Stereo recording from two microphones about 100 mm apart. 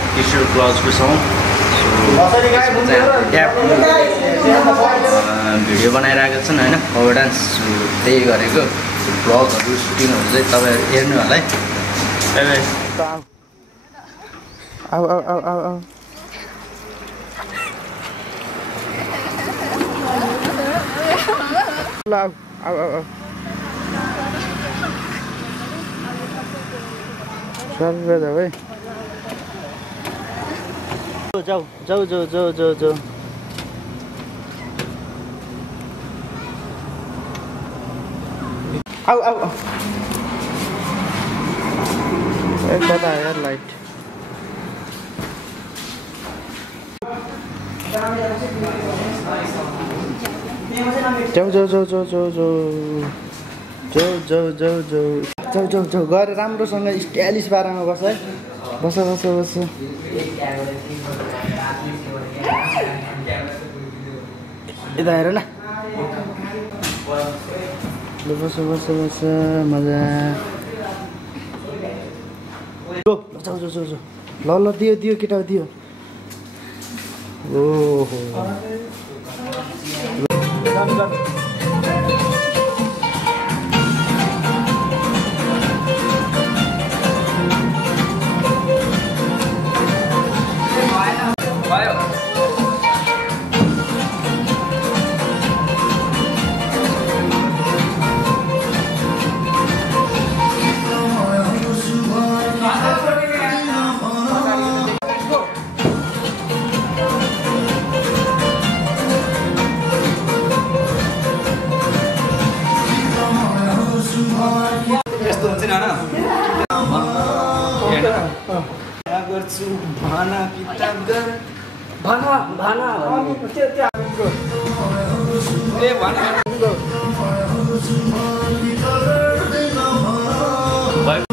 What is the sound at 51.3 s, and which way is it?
Speech, 20° right (ahead or behind).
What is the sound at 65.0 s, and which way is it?
Speech, 20° right (ahead or behind).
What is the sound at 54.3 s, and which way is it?
Speech, 20° right (ahead or behind).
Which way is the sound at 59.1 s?
15° right (ahead or behind).